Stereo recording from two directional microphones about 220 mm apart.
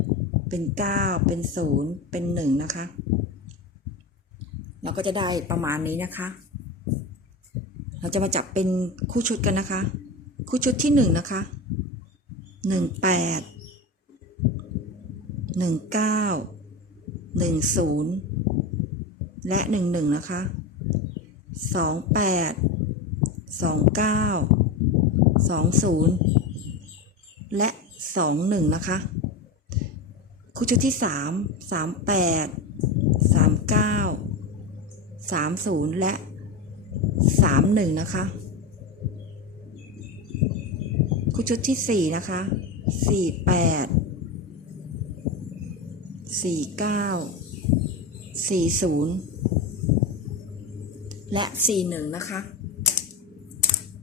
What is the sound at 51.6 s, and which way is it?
A woman's voice, centre (ahead or behind).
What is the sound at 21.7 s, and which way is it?
A woman's voice, 40° right (ahead or behind).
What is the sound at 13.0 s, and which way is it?
Speech, 35° right (ahead or behind).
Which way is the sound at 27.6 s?
35° right (ahead or behind).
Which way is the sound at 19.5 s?
35° right (ahead or behind).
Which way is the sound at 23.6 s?
35° right (ahead or behind).